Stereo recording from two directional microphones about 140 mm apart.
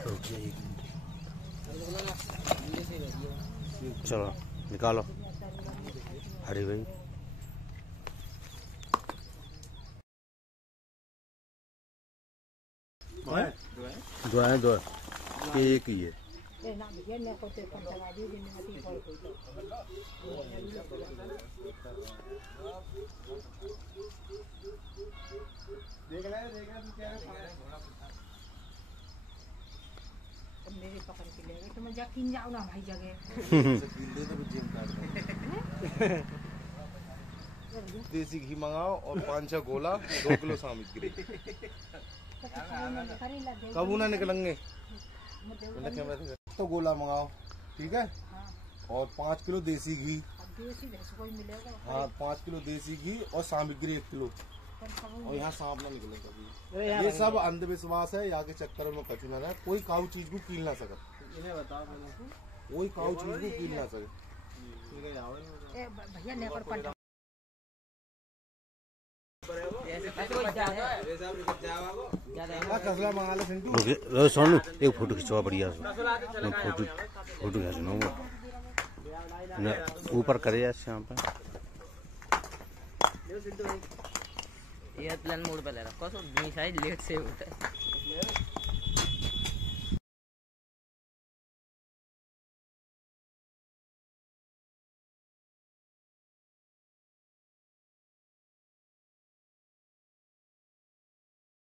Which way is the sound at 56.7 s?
35° right (ahead or behind).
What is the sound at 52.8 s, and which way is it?
Speech, 25° right (ahead or behind).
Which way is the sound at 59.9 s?
30° right (ahead or behind).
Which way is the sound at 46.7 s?
30° right (ahead or behind).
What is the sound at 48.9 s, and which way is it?
Speech, 30° right (ahead or behind).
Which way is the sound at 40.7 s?
5° right (ahead or behind).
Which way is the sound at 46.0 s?
10° right (ahead or behind).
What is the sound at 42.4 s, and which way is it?
Speech, 5° right (ahead or behind).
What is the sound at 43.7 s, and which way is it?
A man's voice, 15° right (ahead or behind).